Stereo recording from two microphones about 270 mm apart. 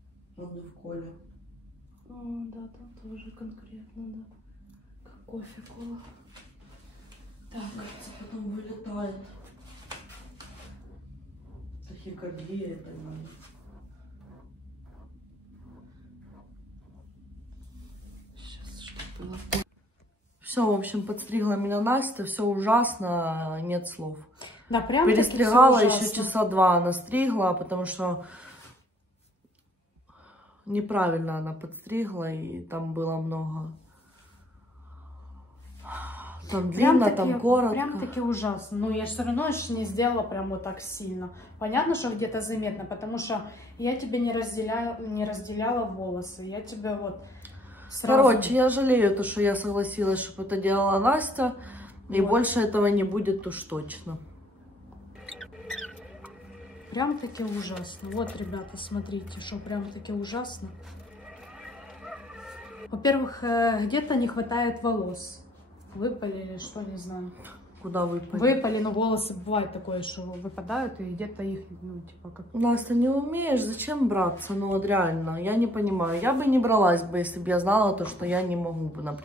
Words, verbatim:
Он в коле. О, да, там тоже конкретно, да. Как кофе, кола. Так, потом вылетает. Тахикардия это надо. Сейчас что было. Все, в общем, подстригла меня Настя, все ужасно, нет слов. Да, прям перестригала еще часа два, она стригла, потому что неправильно она подстригла, и там было много. Там длинно, прям там коротко. Прям таки ужасно. Но я все равно еще не сделала прям вот так сильно. Понятно, что где-то заметно, потому что я тебе не разделяла, не разделяла волосы. Я тебе вот сразу... Короче, я жалею то, что я согласилась, чтобы это делала Настя. Вот. И больше этого не будет уж точно. Прям таки ужасно. Вот, ребята, смотрите, что прям таки ужасно. Во-первых, где-то не хватает волос. Выпали или что, не знаю. Куда выпали? Выпали, но волосы бывает такое, что выпадают, и где-то их, ну, типа как... Настя, не умеешь, зачем браться? Ну, вот реально, я не понимаю. Я бы не бралась бы, если бы я знала то, что я не могу бы, например.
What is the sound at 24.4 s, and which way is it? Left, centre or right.
A woman's voice, centre.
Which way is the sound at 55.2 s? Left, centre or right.
Centre.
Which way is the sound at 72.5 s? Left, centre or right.
Centre.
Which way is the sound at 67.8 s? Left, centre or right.
Centre.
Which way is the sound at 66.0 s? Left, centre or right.
Centre.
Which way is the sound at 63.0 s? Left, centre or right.
Centre.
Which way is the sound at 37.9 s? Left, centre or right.
Centre.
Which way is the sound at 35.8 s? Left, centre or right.
Centre.